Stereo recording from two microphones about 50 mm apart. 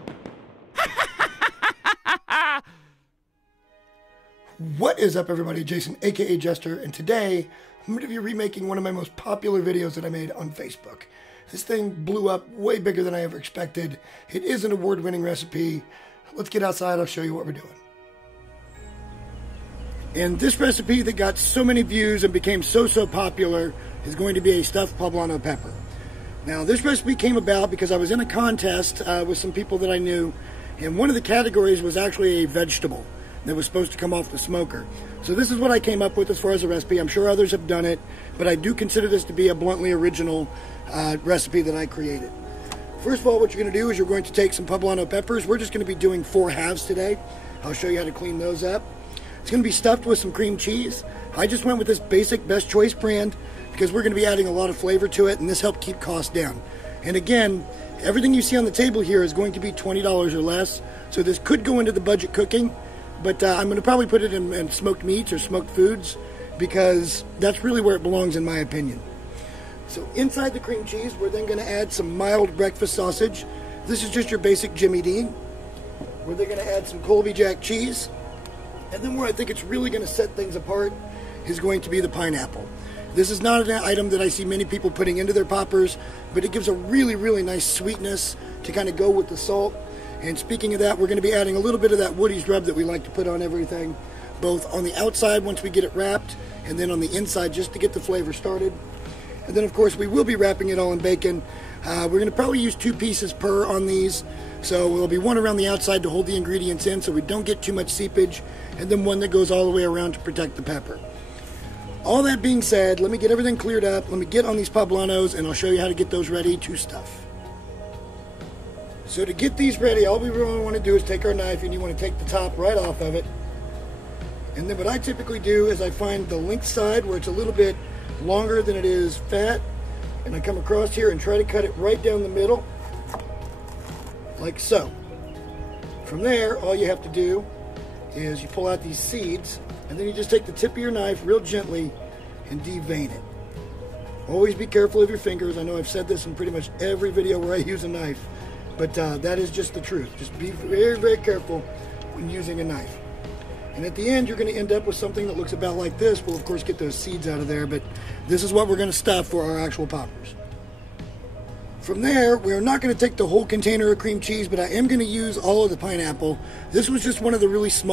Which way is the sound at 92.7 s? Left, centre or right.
Centre.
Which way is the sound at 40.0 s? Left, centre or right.
Centre.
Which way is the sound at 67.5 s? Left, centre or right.
Right.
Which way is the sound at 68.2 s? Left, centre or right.
Centre.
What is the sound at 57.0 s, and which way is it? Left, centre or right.
Speech, centre.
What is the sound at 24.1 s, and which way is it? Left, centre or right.
Speech, right.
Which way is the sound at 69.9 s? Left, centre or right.
Left.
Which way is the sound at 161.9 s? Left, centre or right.
Centre.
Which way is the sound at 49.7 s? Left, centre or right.
Right.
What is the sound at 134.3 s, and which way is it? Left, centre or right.
Speech, left.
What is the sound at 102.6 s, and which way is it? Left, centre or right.
Speech, centre.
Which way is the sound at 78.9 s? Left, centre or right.
Left.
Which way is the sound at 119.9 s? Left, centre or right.
Left.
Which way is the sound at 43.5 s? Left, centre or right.
Centre.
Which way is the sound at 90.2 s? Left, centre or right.
Centre.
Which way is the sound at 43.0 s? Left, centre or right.
Left.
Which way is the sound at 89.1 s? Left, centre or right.
Centre.